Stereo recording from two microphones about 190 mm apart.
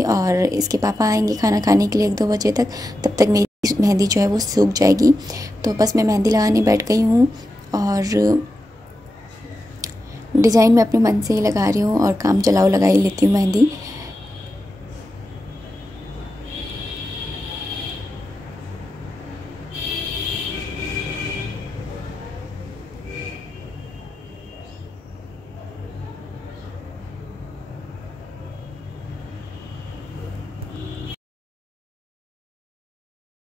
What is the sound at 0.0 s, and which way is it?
A woman's voice, 20° right (ahead or behind).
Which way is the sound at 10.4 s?
15° right (ahead or behind).